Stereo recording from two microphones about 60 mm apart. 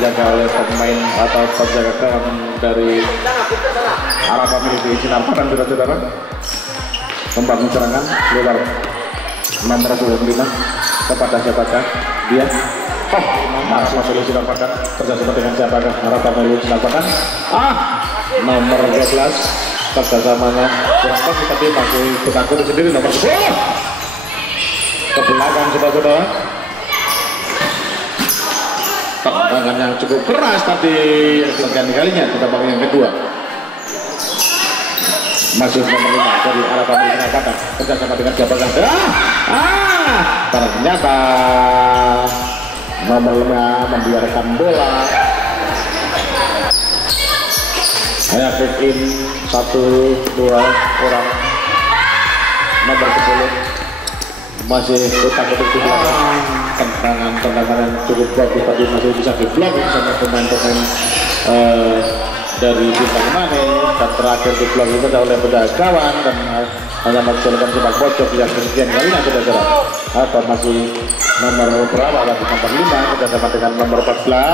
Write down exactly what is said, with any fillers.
dijaga oleh pemain atau penjaga gawang dari Arab miliki Sinarpa dan saudara-saudara membangun serangan luar nomor dua puluh lima kepada siapakah dia? Oh, masuk masuk Sinarpa kerjasama dengan siapakah Arab miliki Sinarpa? Ah, nomor dua belas kerjasamanya kurang bagus tapi masih bertanggung sendiri nomor sepuluh ke belakang saudara-saudara. Tendangan yang cukup keras tadi sekian kalinya kita pakai yang kedua. Masih nomor lima dari arah pemilik Sinarpa kerjasama dengan siapakah? Ah, ah, ternyata nomor lima membiarkan bola. Saya pick in satu dua orang nomor sepuluh masih tetap betul tendangan tendangan yang cukup bagus tadi masih bisa diblok sama pemain-pemain uh, dari Bintang Mane dan terakhir diblok itu oleh penjaga gawang dan uh, hanya menghasilkan sepak pojok yang kesekian kalinya saudara-saudara. Atau masih nomor berapa lagi nomor lima kerjasama dengan nomor empat belas.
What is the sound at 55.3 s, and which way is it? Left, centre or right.
Speech, right.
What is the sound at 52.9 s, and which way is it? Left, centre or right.
Speech, right.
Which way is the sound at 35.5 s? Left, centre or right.
Right.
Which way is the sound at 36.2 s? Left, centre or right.
Right.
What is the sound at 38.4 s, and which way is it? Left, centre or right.
Speech, right.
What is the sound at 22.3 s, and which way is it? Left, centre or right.
A man's voice, right.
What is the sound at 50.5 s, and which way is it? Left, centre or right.
Speech, centre.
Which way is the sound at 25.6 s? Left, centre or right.
Right.